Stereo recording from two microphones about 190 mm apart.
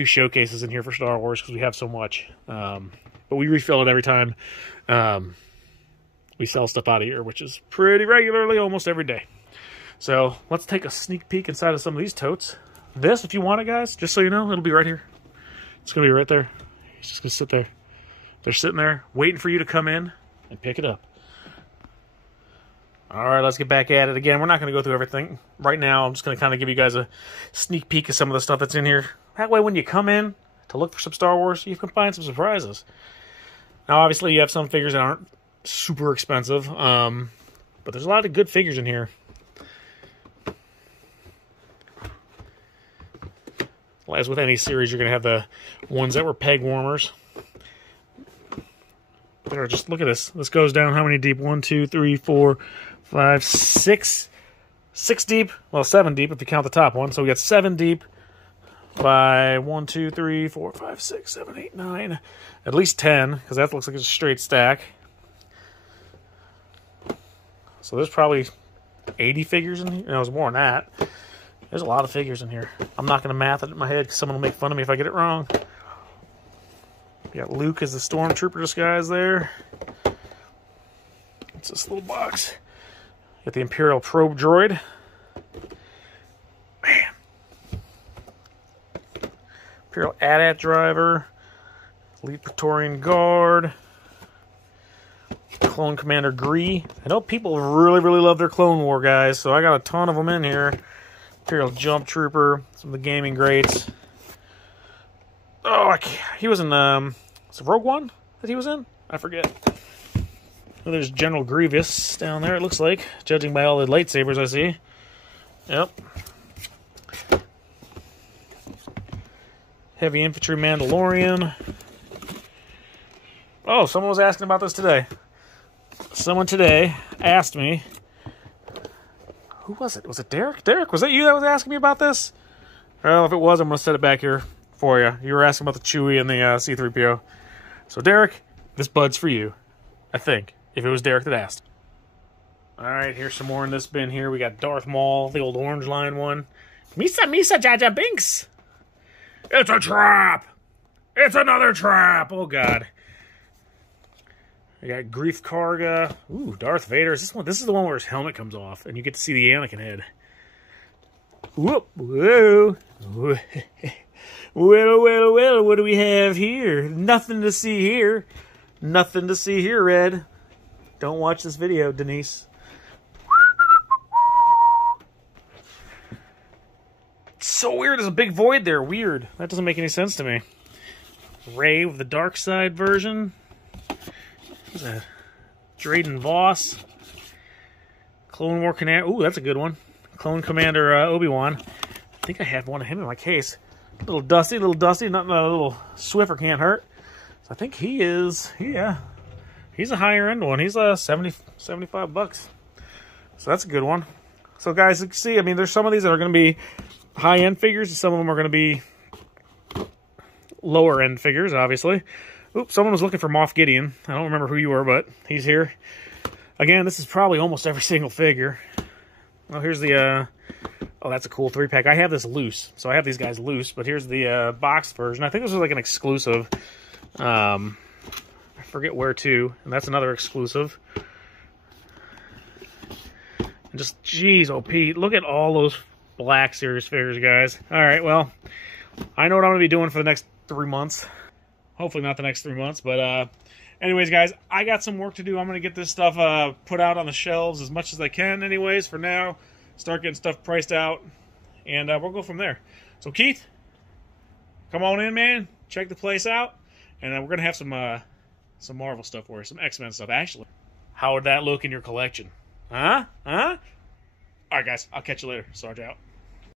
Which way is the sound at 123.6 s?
15° right (ahead or behind).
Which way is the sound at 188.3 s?
5° right (ahead or behind).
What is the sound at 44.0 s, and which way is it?
A man's voice, 20° right (ahead or behind).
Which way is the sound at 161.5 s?
15° right (ahead or behind).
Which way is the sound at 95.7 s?
15° right (ahead or behind).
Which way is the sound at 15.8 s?
40° right (ahead or behind).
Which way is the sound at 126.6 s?
5° left (ahead or behind).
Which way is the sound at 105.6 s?
10° right (ahead or behind).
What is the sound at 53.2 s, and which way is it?
Speech, 5° right (ahead or behind).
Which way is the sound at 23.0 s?
10° right (ahead or behind).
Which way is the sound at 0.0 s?
20° right (ahead or behind).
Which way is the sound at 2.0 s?
Centre (ahead or behind).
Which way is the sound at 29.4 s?
10° right (ahead or behind).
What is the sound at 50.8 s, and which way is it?
Speech, 45° left (ahead or behind).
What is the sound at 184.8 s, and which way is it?
Speech, 5° right (ahead or behind).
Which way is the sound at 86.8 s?
15° right (ahead or behind).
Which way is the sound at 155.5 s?
15° right (ahead or behind).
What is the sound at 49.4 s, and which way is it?
Speech, 10° right (ahead or behind).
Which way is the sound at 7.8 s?
20° right (ahead or behind).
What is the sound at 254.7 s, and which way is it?
A man's voice, centre (ahead or behind).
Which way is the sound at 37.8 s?
15° right (ahead or behind).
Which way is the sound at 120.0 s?
20° right (ahead or behind).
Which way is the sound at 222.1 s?
20° right (ahead or behind).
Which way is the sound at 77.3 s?
15° right (ahead or behind).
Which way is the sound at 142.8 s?
5° left (ahead or behind).